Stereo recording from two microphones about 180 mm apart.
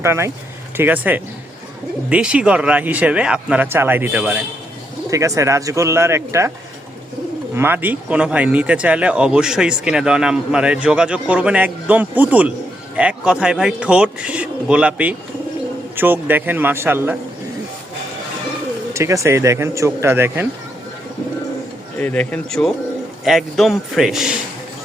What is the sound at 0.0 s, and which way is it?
Speech, 15° right (ahead or behind).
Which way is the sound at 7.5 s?
10° right (ahead or behind).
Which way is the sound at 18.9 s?
15° right (ahead or behind).